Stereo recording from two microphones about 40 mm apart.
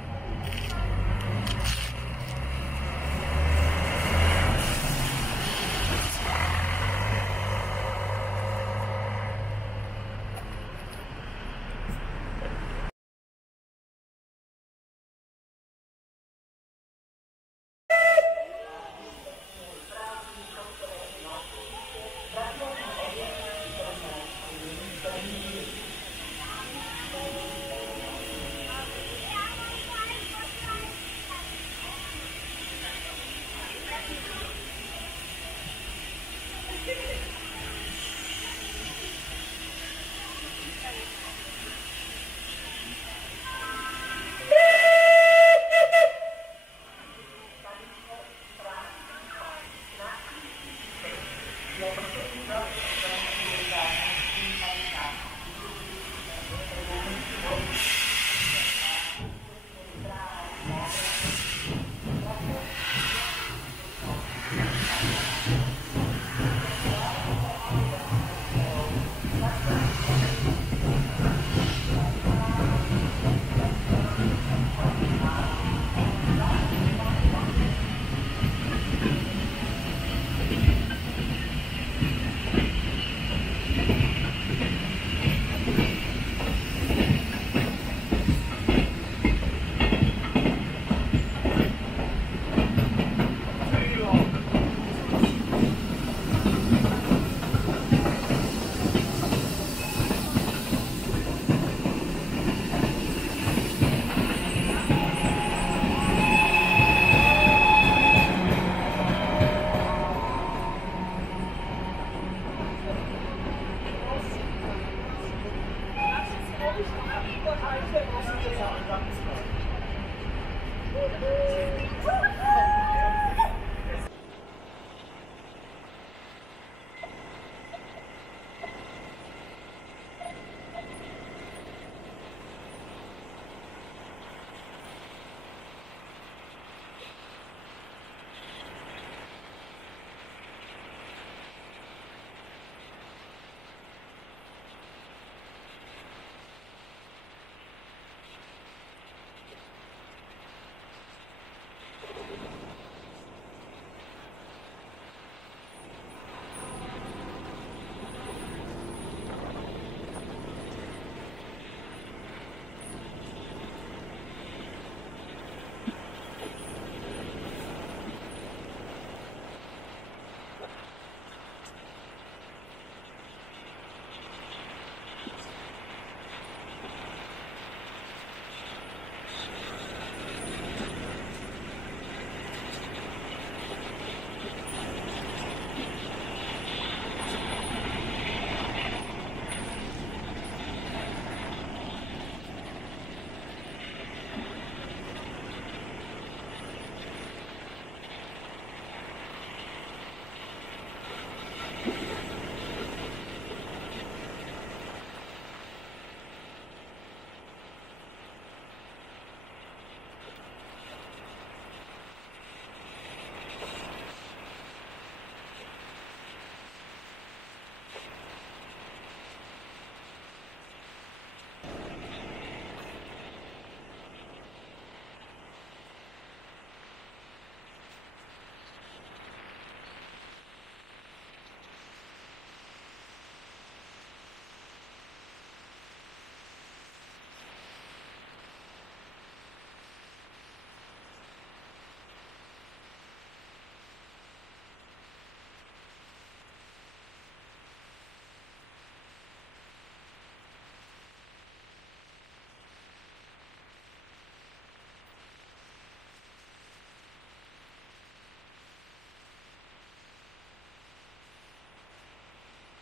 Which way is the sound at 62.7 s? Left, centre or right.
Left.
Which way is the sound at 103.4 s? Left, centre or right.
Centre.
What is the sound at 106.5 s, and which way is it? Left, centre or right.
Train, centre.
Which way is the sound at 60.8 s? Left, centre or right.
Left.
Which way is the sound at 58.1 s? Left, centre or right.
Left.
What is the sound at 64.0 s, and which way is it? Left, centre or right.
Hiss, centre.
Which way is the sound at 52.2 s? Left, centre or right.
Centre.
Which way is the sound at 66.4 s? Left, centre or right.
Left.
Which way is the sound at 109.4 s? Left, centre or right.
Left.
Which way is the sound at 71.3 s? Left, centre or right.
Left.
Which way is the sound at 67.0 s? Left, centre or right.
Centre.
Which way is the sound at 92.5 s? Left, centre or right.
Centre.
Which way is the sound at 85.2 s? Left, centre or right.
Centre.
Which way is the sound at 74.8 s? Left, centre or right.
Centre.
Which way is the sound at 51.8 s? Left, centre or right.
Centre.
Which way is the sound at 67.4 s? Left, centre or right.
Centre.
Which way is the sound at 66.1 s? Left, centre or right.
Left.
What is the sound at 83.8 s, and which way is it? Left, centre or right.
Train, centre.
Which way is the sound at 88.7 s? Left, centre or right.
Centre.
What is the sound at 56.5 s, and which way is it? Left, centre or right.
Hiss, centre.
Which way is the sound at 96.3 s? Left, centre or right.
Left.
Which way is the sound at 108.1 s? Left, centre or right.
Left.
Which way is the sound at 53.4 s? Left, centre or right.
Left.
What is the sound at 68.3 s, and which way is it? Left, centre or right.
Hair dryer, centre.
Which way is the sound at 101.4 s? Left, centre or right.
Centre.